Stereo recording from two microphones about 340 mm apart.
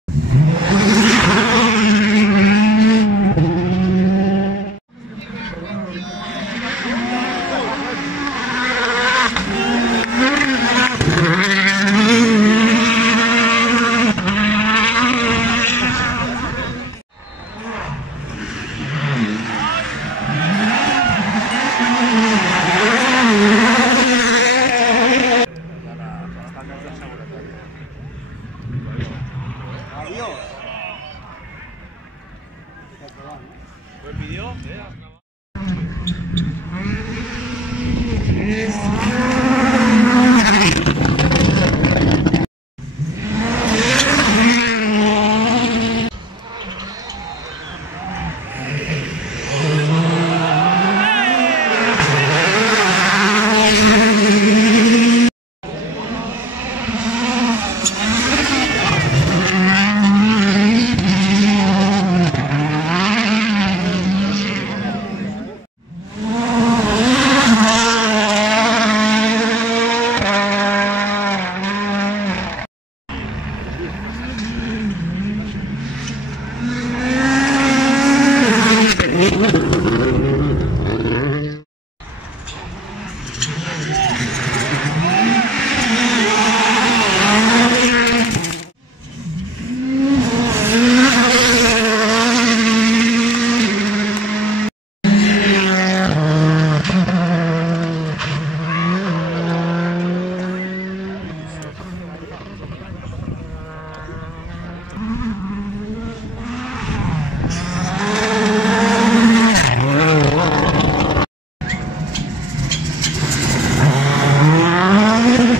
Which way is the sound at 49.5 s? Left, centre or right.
Centre.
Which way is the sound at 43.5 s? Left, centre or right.
Centre.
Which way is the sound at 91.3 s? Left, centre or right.
Centre.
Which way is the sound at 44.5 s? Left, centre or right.
Left.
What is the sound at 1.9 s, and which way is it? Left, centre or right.
Vehicle, left.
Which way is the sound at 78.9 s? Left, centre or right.
Left.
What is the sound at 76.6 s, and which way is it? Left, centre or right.
Vehicle, centre.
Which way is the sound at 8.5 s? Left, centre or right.
Centre.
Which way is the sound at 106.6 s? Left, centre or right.
Centre.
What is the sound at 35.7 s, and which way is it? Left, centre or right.
Vehicle, centre.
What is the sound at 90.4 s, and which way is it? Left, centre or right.
Vehicle, centre.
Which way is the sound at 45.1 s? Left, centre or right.
Left.